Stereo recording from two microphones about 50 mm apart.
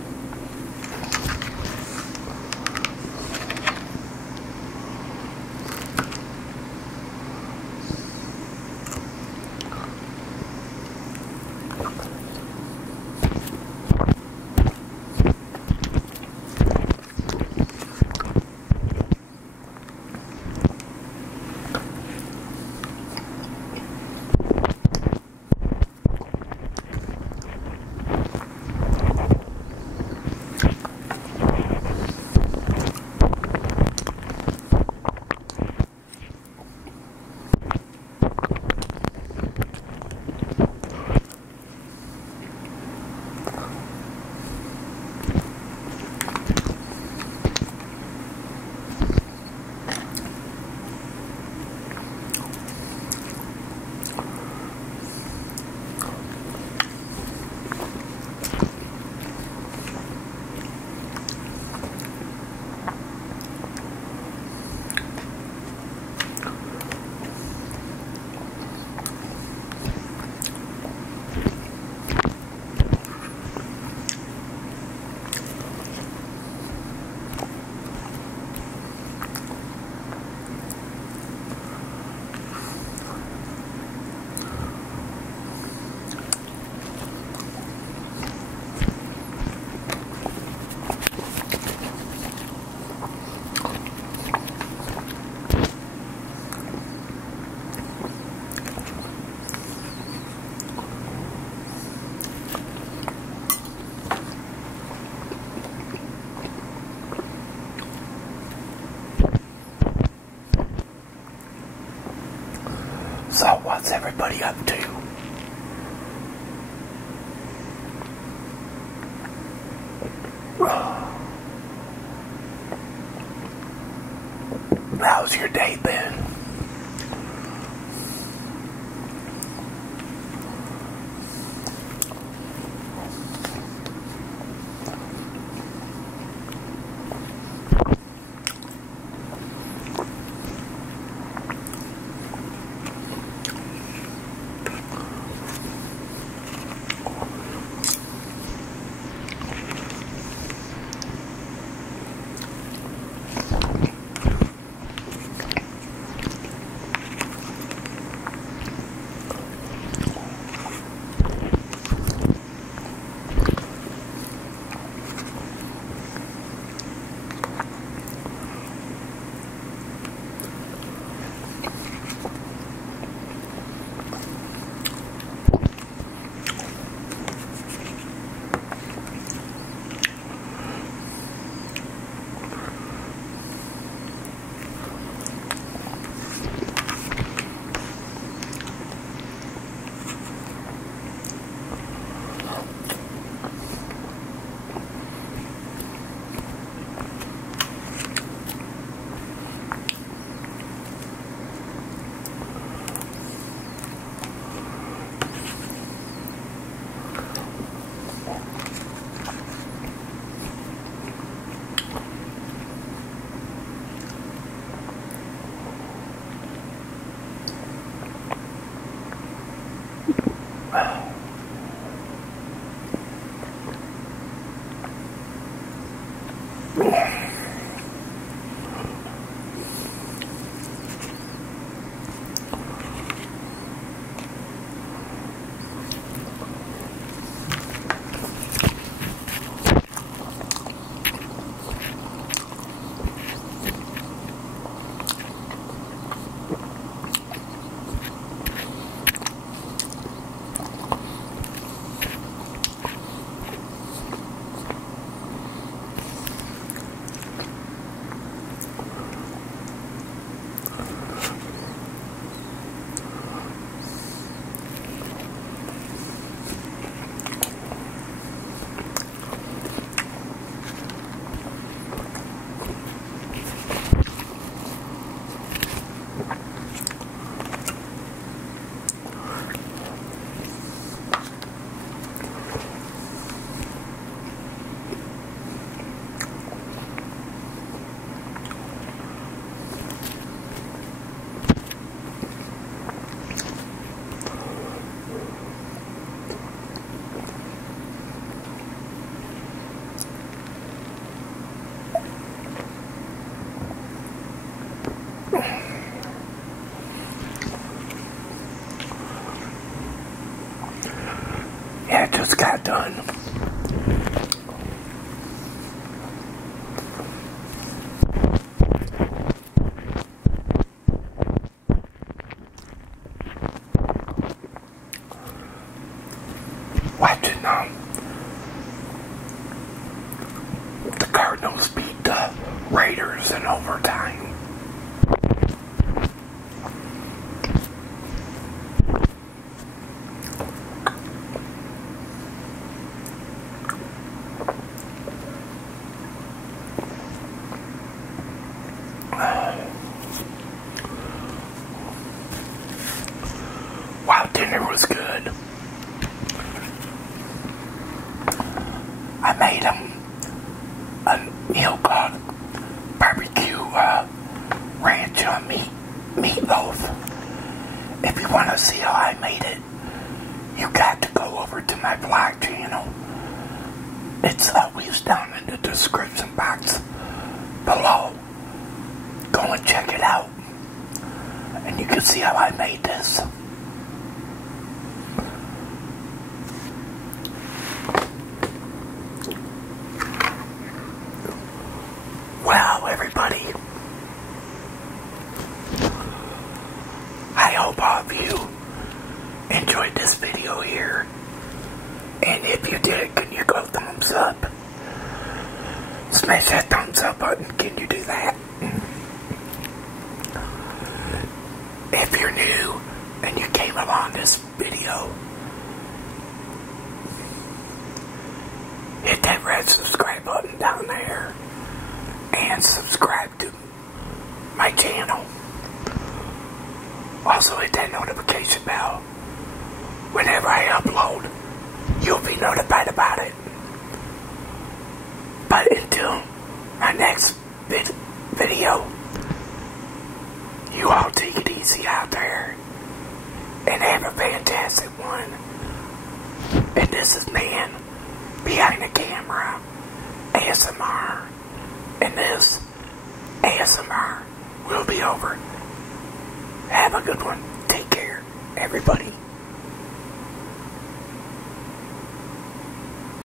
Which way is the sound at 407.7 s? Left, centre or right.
Left.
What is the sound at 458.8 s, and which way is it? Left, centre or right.
Speech, left.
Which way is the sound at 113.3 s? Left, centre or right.
Left.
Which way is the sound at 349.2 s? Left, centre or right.
Left.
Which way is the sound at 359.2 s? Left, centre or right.
Left.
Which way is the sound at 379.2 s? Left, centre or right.
Left.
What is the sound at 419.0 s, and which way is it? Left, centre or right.
Whispering, left.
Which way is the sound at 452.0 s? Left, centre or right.
Left.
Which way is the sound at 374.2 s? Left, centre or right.
Left.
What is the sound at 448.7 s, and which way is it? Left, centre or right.
Speech, left.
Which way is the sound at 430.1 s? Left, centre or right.
Left.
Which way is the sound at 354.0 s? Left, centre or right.
Left.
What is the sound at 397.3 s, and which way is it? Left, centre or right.
Whispering, left.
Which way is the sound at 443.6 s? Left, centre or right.
Left.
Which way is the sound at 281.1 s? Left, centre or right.
Right.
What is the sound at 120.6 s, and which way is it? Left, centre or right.
Dog, left.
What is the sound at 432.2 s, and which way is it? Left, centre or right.
Speech, left.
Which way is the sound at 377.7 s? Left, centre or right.
Left.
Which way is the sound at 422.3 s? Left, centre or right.
Left.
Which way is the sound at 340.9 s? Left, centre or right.
Left.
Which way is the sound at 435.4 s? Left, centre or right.
Left.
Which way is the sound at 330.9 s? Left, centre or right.
Left.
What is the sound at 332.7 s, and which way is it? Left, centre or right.
Whispering, left.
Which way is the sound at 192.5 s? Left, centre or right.
Left.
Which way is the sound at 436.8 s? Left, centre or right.
Left.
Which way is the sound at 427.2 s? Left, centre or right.
Left.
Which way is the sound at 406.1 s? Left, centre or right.
Left.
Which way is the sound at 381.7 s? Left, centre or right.
Left.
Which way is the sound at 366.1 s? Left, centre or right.
Left.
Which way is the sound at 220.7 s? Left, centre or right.
Left.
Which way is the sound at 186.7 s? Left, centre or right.
Right.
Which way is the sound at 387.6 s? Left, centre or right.
Right.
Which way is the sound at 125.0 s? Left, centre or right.
Left.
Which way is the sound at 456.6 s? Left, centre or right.
Left.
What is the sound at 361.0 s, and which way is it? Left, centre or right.
Whispering, left.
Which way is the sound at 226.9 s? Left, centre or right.
Left.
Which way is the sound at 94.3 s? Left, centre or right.
Left.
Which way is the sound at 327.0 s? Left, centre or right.
Left.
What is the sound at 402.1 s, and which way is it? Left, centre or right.
Speech, left.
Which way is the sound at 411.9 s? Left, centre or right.
Left.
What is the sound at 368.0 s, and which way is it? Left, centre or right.
Whispering, left.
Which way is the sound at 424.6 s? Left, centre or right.
Left.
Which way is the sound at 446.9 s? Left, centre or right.
Left.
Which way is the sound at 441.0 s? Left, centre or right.
Left.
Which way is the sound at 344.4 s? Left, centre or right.
Left.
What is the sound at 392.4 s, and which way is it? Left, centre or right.
Whispering, left.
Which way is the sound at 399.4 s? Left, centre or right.
Left.